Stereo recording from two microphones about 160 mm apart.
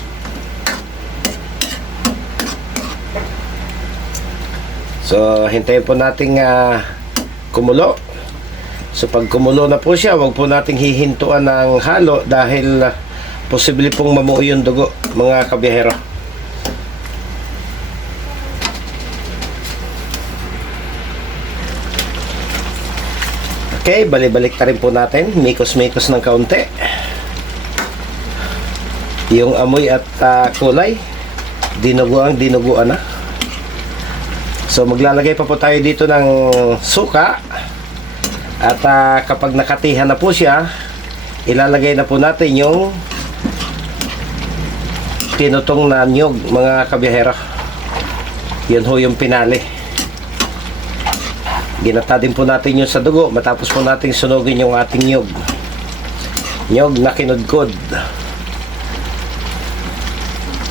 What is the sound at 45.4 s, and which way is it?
Speech, 30° right (ahead or behind).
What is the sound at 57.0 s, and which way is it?
Speech, 30° right (ahead or behind).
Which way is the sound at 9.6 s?
35° right (ahead or behind).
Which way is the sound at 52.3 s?
35° right (ahead or behind).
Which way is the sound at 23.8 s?
35° right (ahead or behind).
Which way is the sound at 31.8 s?
30° right (ahead or behind).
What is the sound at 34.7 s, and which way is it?
Speech, 35° right (ahead or behind).